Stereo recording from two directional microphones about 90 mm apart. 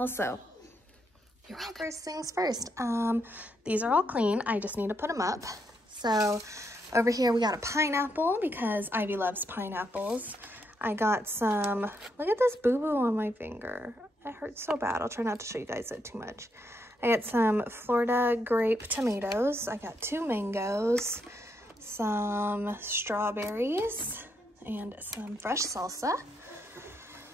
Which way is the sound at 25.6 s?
35° right (ahead or behind).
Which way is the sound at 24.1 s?
20° right (ahead or behind).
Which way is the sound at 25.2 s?
25° right (ahead or behind).